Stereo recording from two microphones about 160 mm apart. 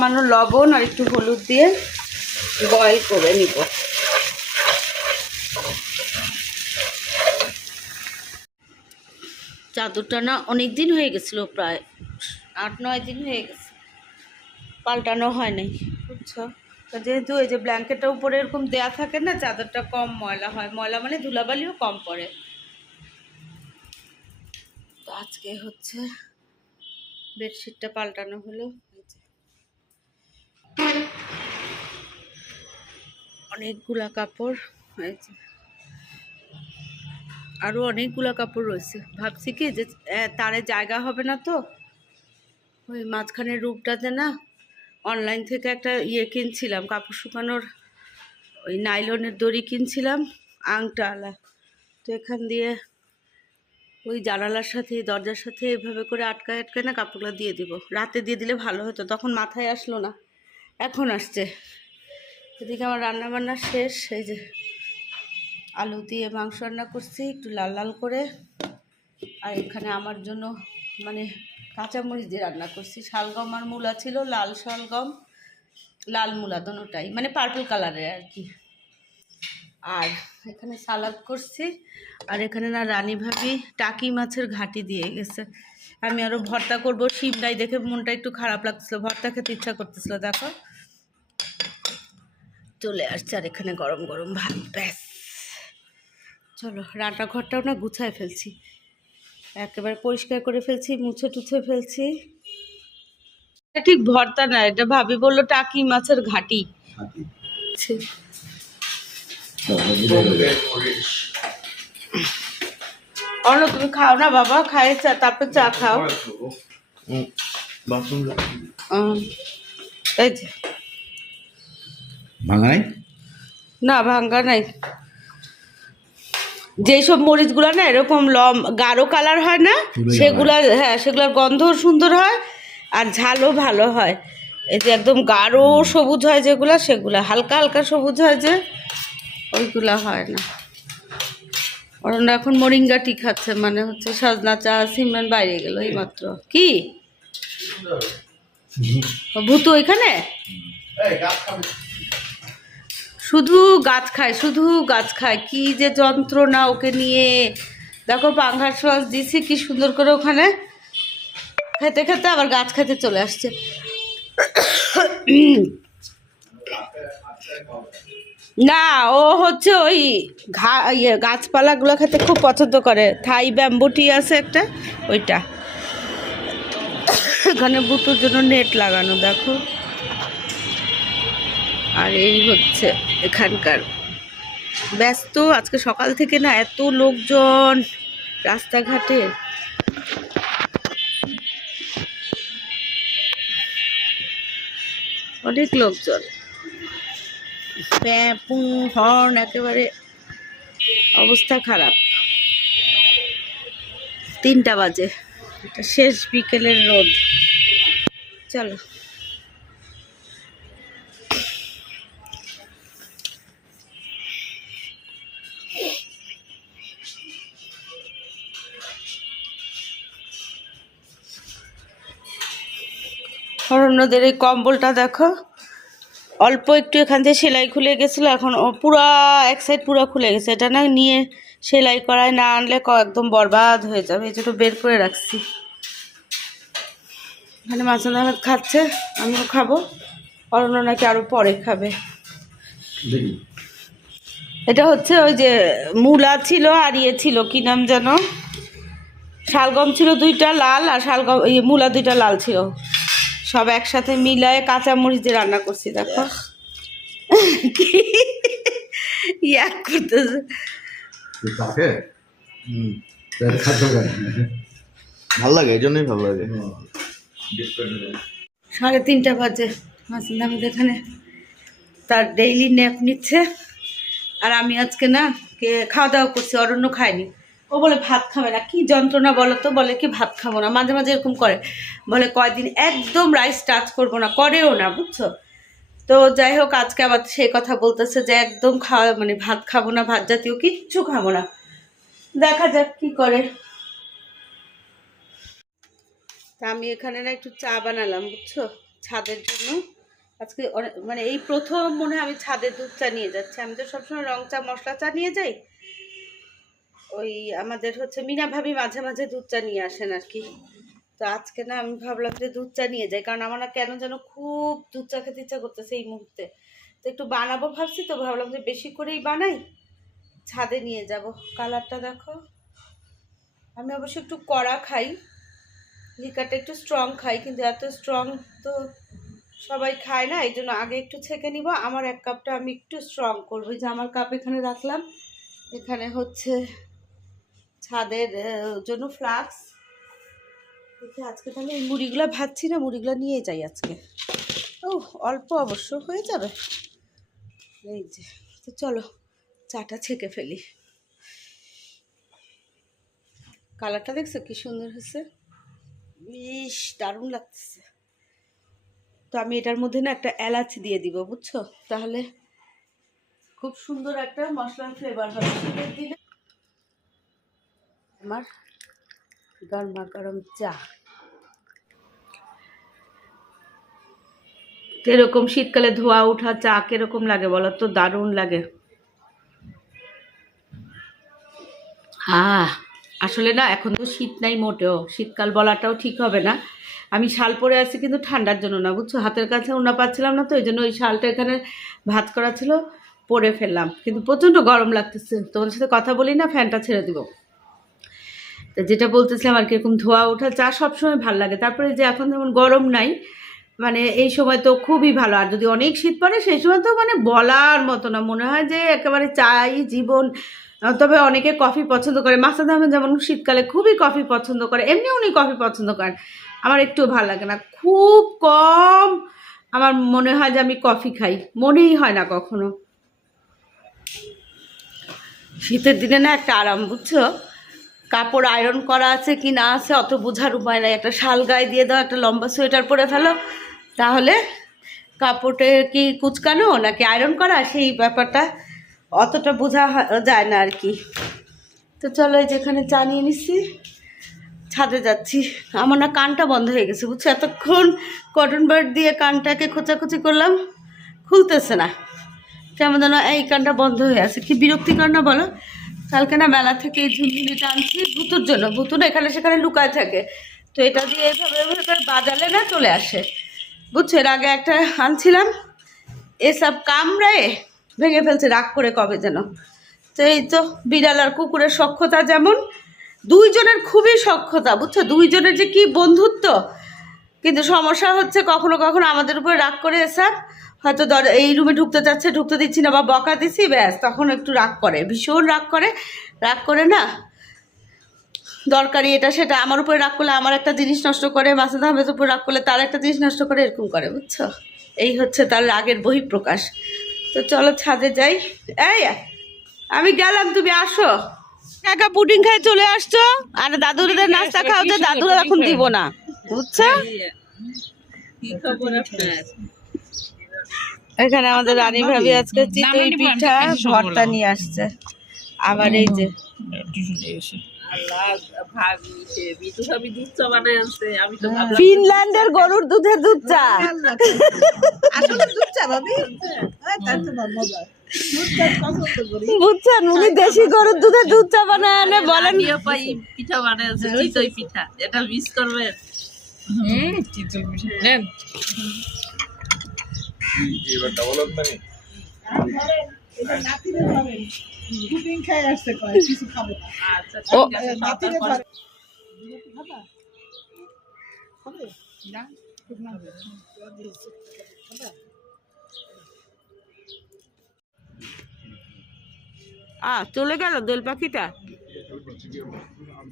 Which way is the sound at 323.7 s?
15° left (ahead or behind).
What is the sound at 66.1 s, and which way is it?
Speech, 20° left (ahead or behind).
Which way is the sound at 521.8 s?
20° left (ahead or behind).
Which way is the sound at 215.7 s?
10° left (ahead or behind).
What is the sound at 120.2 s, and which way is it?
A man's voice, centre (ahead or behind).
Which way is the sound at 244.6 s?
10° right (ahead or behind).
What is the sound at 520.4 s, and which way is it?
Speech, 50° left (ahead or behind).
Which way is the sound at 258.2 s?
5° left (ahead or behind).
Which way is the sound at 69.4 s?
15° left (ahead or behind).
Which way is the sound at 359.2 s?
15° right (ahead or behind).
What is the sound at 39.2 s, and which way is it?
A woman's voice, centre (ahead or behind).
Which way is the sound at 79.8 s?
20° left (ahead or behind).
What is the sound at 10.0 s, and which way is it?
A man's voice, 5° right (ahead or behind).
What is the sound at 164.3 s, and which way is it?
Throat clearing, centre (ahead or behind).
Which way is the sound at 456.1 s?
5° left (ahead or behind).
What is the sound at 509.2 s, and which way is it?
Speech, 40° left (ahead or behind).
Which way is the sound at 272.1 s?
10° right (ahead or behind).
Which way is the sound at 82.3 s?
5° right (ahead or behind).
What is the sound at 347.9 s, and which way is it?
Speech, centre (ahead or behind).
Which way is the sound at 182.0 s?
10° left (ahead or behind).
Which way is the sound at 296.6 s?
15° left (ahead or behind).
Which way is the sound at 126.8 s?
10° right (ahead or behind).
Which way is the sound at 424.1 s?
60° right (ahead or behind).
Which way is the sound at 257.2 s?
20° right (ahead or behind).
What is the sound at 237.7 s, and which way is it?
Speech, centre (ahead or behind).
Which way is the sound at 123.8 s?
5° left (ahead or behind).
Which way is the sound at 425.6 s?
10° right (ahead or behind).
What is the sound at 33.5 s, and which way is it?
Speech, 10° right (ahead or behind).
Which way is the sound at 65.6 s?
20° left (ahead or behind).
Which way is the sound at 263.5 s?
Centre (ahead or behind).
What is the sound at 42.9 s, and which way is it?
A woman's voice, 5° left (ahead or behind).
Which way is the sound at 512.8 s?
60° right (ahead or behind).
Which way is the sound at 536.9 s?
65° right (ahead or behind).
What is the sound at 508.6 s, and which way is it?
Speech, 15° left (ahead or behind).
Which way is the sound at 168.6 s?
5° right (ahead or behind).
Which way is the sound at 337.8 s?
5° left (ahead or behind).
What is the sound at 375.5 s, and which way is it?
Speech, 5° right (ahead or behind).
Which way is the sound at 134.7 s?
Centre (ahead or behind).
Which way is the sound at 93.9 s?
15° left (ahead or behind).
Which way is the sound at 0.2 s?
20° left (ahead or behind).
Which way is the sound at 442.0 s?
5° left (ahead or behind).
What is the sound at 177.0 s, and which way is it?
Speech, 15° left (ahead or behind).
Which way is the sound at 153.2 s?
10° left (ahead or behind).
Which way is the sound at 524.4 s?
45° left (ahead or behind).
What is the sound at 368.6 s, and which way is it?
Drip, centre (ahead or behind).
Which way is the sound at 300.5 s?
10° left (ahead or behind).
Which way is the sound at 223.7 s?
5° left (ahead or behind).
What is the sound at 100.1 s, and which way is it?
Speech, 20° left (ahead or behind).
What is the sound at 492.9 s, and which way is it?
Speech, 5° right (ahead or behind).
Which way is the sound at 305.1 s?
5° left (ahead or behind).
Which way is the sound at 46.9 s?
5° right (ahead or behind).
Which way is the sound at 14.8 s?
5° right (ahead or behind).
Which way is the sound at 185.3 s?
10° left (ahead or behind).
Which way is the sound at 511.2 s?
5° left (ahead or behind).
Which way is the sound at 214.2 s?
Centre (ahead or behind).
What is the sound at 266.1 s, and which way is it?
Speech, 15° right (ahead or behind).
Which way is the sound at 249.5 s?
10° right (ahead or behind).